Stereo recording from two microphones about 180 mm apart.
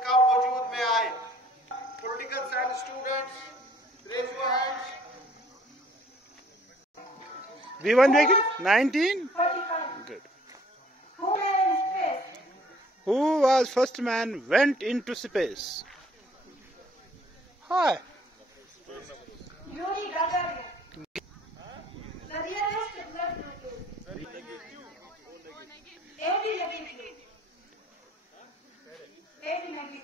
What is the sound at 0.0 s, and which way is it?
Music, centre (ahead or behind).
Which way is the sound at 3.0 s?
45° left (ahead or behind).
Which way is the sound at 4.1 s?
20° left (ahead or behind).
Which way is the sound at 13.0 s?
Centre (ahead or behind).